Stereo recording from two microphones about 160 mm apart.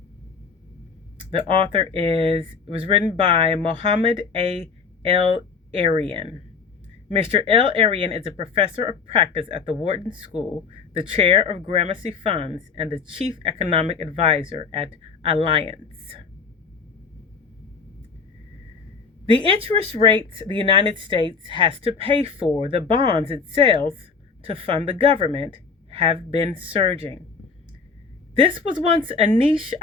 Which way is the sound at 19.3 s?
35° right (ahead or behind).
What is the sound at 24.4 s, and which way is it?
Speech, 35° right (ahead or behind).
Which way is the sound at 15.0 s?
35° right (ahead or behind).